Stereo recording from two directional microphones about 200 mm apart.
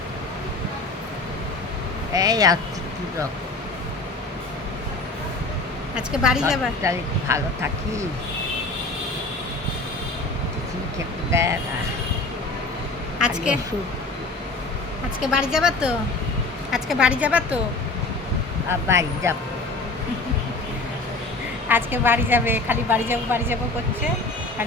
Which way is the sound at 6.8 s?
15° right (ahead or behind).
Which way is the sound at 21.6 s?
10° right (ahead or behind).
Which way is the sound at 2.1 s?
20° right (ahead or behind).